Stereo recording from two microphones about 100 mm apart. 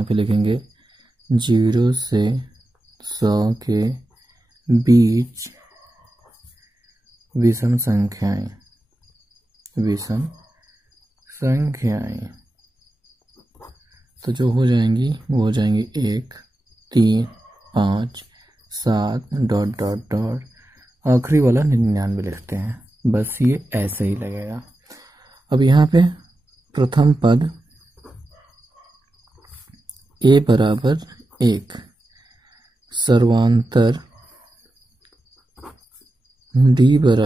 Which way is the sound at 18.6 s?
40° right (ahead or behind).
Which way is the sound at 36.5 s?
50° right (ahead or behind).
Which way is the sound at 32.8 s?
45° right (ahead or behind).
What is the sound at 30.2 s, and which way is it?
Speech, 50° right (ahead or behind).